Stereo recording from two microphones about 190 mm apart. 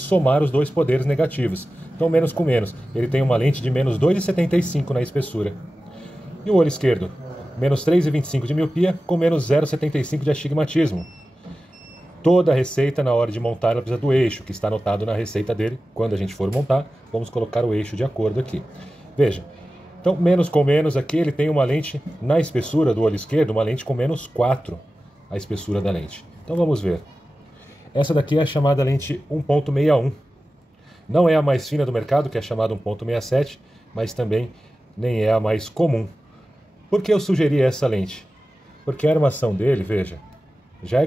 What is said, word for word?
somar os dois poderes negativos. Então, menos com menos. Ele tem uma lente de menos dois vírgula setenta e cinco na espessura. E o olho esquerdo? Menos três vírgula vinte e cinco de miopia com menos zero vírgula setenta e cinco de astigmatismo. Toda a receita, na hora de montar, ela precisa do eixo, que está anotado na receita dele. Quando a gente for montar, vamos colocar o eixo de acordo aqui. Veja. Então, menos com menos aqui, ele tem uma lente na espessura do olho esquerdo, uma lente com menos quatro, a espessura da lente. Então, vamos ver. Essa daqui é a chamada lente um ponto sessenta e um. Não é a mais fina do mercado, que é a chamada um ponto sessenta e sete, mas também nem é a mais comum. Por que eu sugeri essa lente? Porque a armação dele, veja, já é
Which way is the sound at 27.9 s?
25° left (ahead or behind).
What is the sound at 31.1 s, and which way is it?
Speech, centre (ahead or behind).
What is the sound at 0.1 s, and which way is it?
Speech, 10° left (ahead or behind).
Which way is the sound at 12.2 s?
Centre (ahead or behind).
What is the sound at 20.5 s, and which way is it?
Speech, 5° left (ahead or behind).